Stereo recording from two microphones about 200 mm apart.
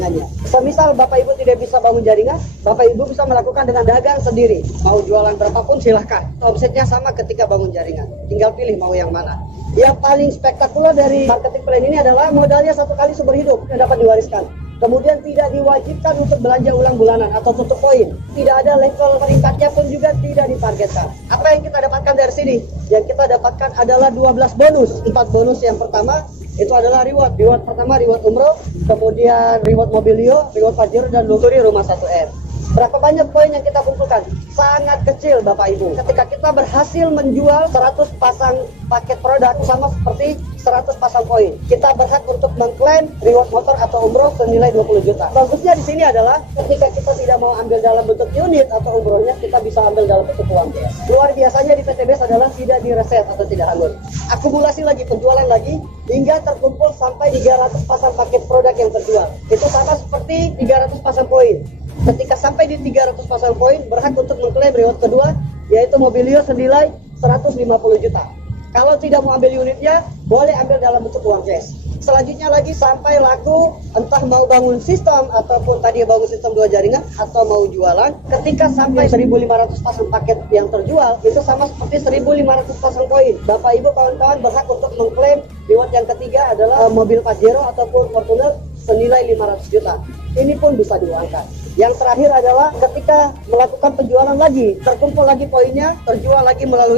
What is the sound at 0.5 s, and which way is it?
Speech, 40° right (ahead or behind).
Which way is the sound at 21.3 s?
50° right (ahead or behind).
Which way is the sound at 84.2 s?
45° right (ahead or behind).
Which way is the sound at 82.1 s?
45° right (ahead or behind).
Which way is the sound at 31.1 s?
45° right (ahead or behind).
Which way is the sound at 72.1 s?
50° right (ahead or behind).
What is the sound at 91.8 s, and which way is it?
A child's voice, 45° right (ahead or behind).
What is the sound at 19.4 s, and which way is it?
Music, 45° right (ahead or behind).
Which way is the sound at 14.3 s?
40° right (ahead or behind).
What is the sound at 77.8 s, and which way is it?
Speech, 50° right (ahead or behind).